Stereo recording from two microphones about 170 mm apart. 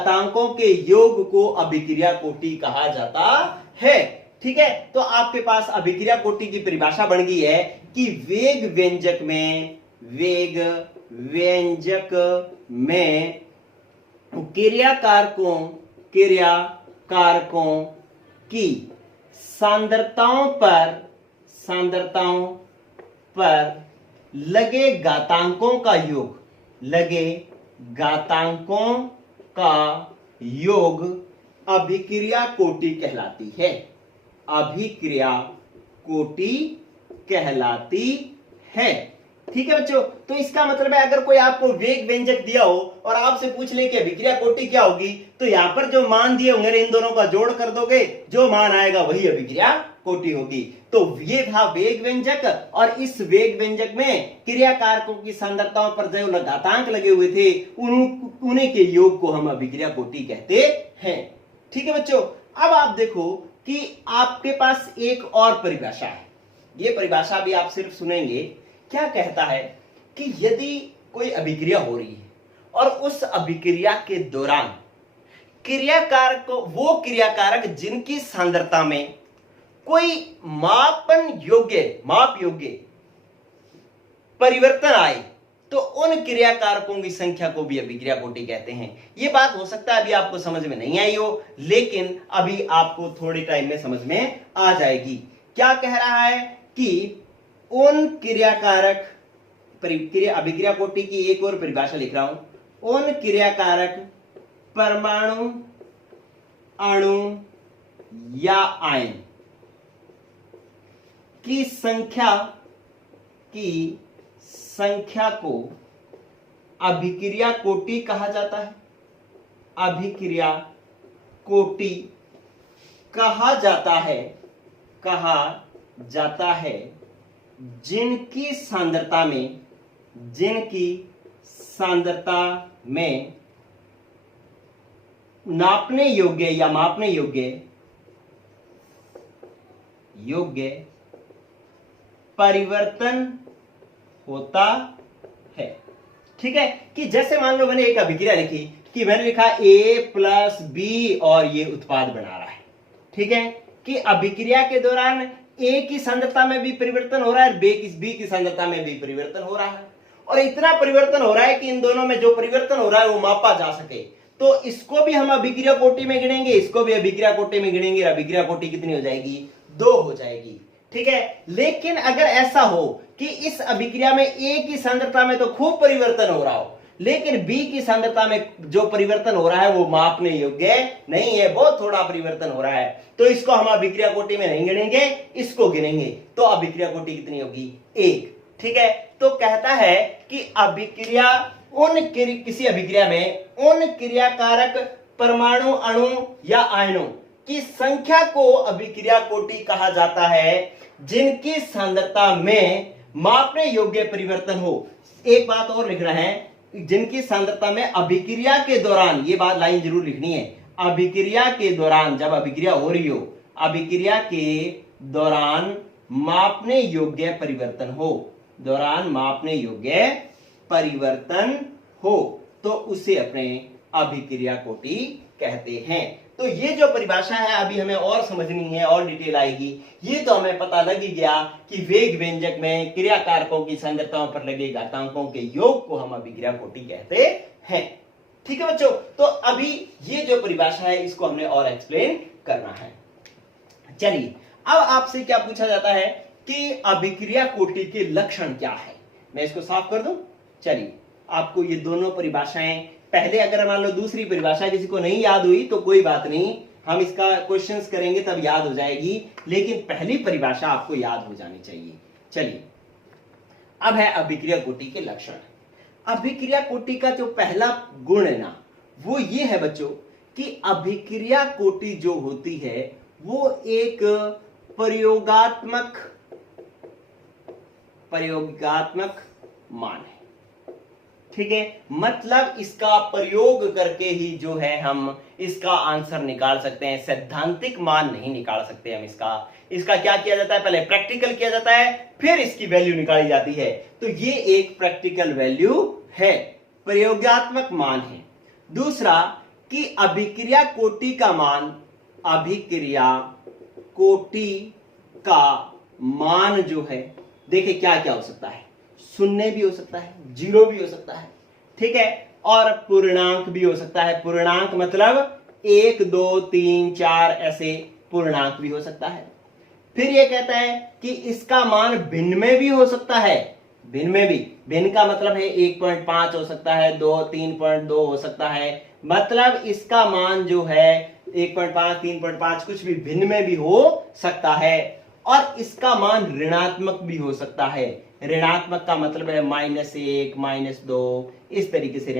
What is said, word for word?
घातांकों के योग को अभिक्रिया कोटि कहा जाता है। ठीक है, तो आपके पास अभिक्रिया कोटि की परिभाषा बन गई है कि वेग व्यंजक में वेग व्यंजक में क्रिया कारकों क्रिया कारकों की सांद्रताओं पर सांद्रताओं पर लगे घातांकों का योग लगे घातांकों का योग अभिक्रिया कोटि कहलाती है। अभिक्रिया कोटि कहलाती है। ठीक है बच्चों, तो इसका मतलब है अगर कोई आपको वेग व्यंजक दिया हो और आपसे पूछ ले कि अभिक्रिया कोटि क्या होगी, तो यहां पर जो मान दिए होंगे इन दोनों का जोड़ कर दोगे, जो मान आएगा वही अभिक्रिया कोटि होगी। तो ये था वेग व्यंजक, और इस वेग व्यंजक में क्रिया कारकों की सांद्रताओं पर जो घातांक लगे हुए थे उन्हीं के योग को हम अभिक्रिया कोटि कहते हैं। ठीक है बच्चों, अब आप देखो कि आपके पास एक और परिभाषा है। ये परिभाषा भी आप सिर्फ सुनेंगे। क्या कहता है कि यदि कोई अभिक्रिया हो रही है और उस अभिक्रिया के दौरान क्रियाकारक वो क्रियाकारक जिनकी सांद्रता में कोई मापन योग्य माप योग्य परिवर्तन आए, तो उन क्रियाकारकों की संख्या को भी अभिक्रिया कोटि कहते हैं। यह बात हो सकता है अभी आपको समझ में नहीं आई हो, लेकिन अभी आपको थोड़े टाइम में समझ में आ जाएगी। क्या कह रहा है कि उन क्रियाकारक अभिक्रिया कोटि की एक और परिभाषा लिख रहा हूं। उन क्रियाकारक परमाणु अणु या आयन की संख्या की संख्या को अभिक्रिया कोटि कहा जाता है। अभिक्रिया कोटि कहा जाता है कहा जाता है जिनकी सांद्रता में जिनकी सांद्रता में नापने योग्य या मापने योग्य योग्य परिवर्तन होता है। ठीक है, कि जैसे मान लो मैंने एक अभिक्रिया लिखी कि मैंने लिखा ए प्लस बी और ये उत्पाद बना रहा है। ठीक है, कि अभिक्रिया के दौरान ए की सांद्रता में भी परिवर्तन हो रहा है, बी की बी की सांद्रता में भी परिवर्तन हो रहा है, और इतना परिवर्तन हो रहा है कि इन दोनों में जो परिवर्तन हो रहा है वो मापा जा सके। तो इसको भी हम अभिक्रिया कोटि में गिनेंगे, इसको भी अभिक्रिया कोटि में गिनेंगे। अभिक्रिया कोटि कितनी हो जाएगी? दो हो जाएगी। ठीक है, लेकिन अगर ऐसा हो कि इस अभिक्रिया में ए की सांद्रता में तो खूब परिवर्तन हो रहा हो, लेकिन बी की सांद्रता में जो परिवर्तन हो रहा है वो मापने योग्य नहीं है, बहुत थोड़ा परिवर्तन हो रहा है, तो इसको हम अभिक्रिया कोटि में नहीं गिनेंगे, इसको गिनेंगे। तो अभिक्रिया कोटि कितनी होगी एक। ठीक है, तो कहता है कि अभिक्रिया उन किसी अभिक्रिया में उन क्रियाकारक परमाणु अणु या आयनों की संख्या को अभिक्रिया कोटि कहा जाता है जिनकी सांद्रता में मापने योग्य परिवर्तन हो। एक बात और लिखना है, जिनकी सांद्रता में अभिक्रिया के दौरान, ये बात लाइन जरूर लिखनी है, अभिक्रिया के दौरान, जब अभिक्रिया हो रही हो, अभिक्रिया के दौरान मापने योग्य परिवर्तन हो, दौरान मापने योग्य परिवर्तन हो, तो उसे अपने अभिक्रिया कोटि कहते हैं। तो ये जो परिभाषा है अभी हमें और समझनी है, और डिटेल आएगी। ये तो हमें पता लग ही गया कि वेग व्यंजक में क्रिया कारकों की सांद्रताओं पर लगे घातांकों के योग को हम अभिक्रिया कोटि कहते हैं। ठीक है बच्चों, तो अभी ये जो परिभाषा है इसको हमने और एक्सप्लेन करना है। चलिए, अब आपसे क्या पूछा जाता है कि अभिक्रिया कोटि के लक्षण क्या है। मैं इसको साफ कर दूं। चलिए, आपको ये दोनों परिभाषाएं, पहले अगर मान लो दूसरी परिभाषा किसी को नहीं याद हुई तो कोई बात नहीं, हम इसका क्वेश्चंस करेंगे तब याद हो जाएगी, लेकिन पहली परिभाषा आपको याद हो जानी चाहिए। चलिए, अब है अभिक्रिया कोटि के लक्षण। अभिक्रिया कोटि का जो पहला गुण है ना, वो ये है बच्चों कि अभिक्रिया कोटि जो होती है वो एक प्रयोगात्मक प्रयोगात्मक मान है। ठीक है, मतलब इसका प्रयोग करके ही जो है हम इसका आंसर निकाल सकते हैं, सैद्धांतिक मान नहीं निकाल सकते हम इसका। इसका क्या किया जाता है, पहले प्रैक्टिकल किया जाता है, फिर इसकी वैल्यू निकाली जाती है। तो ये एक प्रैक्टिकल वैल्यू है, प्रयोगात्मक मान है। दूसरा कि अभिक्रिया कोटि का मान, अभिक्रिया कोटि का मान जो है, देखिए क्या क्या हो सकता है, शून्य भी हो सकता है, जीरो भी हो सकता है, ठीक है, और पूर्णांक भी हो सकता है। पूर्णांक मतलब एक दो तीन चार ऐसे पूर्णांक भी हो सकता है। फिर यह कहता है कि इसका मान भिन्न में भी हो सकता है, भिन्न में भी, भिन्न का मतलब है एक पॉइंट पांच हो सकता है, दो तीन पॉइंट दो हो सकता है, मतलब इसका मान जो है एक पॉइंट पांच तीन पॉइंट पांच कुछ भी भिन्न में भी हो सकता है। और इसका मान ऋणात्मक भी हो सकता है। ऋणात्मक का मतलब है माइनस एक, माइनस दो, इस तरीके से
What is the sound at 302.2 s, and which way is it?
Speech, 20° right (ahead or behind).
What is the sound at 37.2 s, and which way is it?
Speech, 20° right (ahead or behind).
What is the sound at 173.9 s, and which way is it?
Speech, 10° right (ahead or behind).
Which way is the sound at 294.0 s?
15° right (ahead or behind).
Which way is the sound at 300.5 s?
15° right (ahead or behind).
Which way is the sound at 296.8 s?
15° right (ahead or behind).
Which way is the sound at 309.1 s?
10° right (ahead or behind).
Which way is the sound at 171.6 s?
10° right (ahead or behind).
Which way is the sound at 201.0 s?
5° left (ahead or behind).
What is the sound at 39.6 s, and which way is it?
A man's voice, 15° right (ahead or behind).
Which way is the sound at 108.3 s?
10° right (ahead or behind).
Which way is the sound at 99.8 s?
20° right (ahead or behind).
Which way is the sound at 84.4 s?
5° right (ahead or behind).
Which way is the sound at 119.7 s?
Centre (ahead or behind).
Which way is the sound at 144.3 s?
Centre (ahead or behind).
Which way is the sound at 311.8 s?
10° right (ahead or behind).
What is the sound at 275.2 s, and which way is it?
A man's voice, 20° right (ahead or behind).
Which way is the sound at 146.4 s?
5° right (ahead or behind).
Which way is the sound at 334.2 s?
10° right (ahead or behind).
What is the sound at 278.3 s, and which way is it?
A man's voice, 15° right (ahead or behind).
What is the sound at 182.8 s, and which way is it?
Speech, 5° right (ahead or behind).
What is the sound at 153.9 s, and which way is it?
Speech, centre (ahead or behind).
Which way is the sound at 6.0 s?
20° right (ahead or behind).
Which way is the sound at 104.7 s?
15° right (ahead or behind).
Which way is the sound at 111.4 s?
5° right (ahead or behind).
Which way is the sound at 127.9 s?
15° right (ahead or behind).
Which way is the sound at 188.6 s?
15° right (ahead or behind).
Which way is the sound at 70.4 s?
25° right (ahead or behind).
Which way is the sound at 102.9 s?
15° right (ahead or behind).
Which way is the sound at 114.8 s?
Centre (ahead or behind).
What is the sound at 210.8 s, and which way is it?
A man's voice, 5° right (ahead or behind).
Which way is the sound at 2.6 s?
30° right (ahead or behind).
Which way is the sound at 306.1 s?
15° right (ahead or behind).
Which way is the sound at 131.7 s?
10° right (ahead or behind).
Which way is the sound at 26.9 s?
Centre (ahead or behind).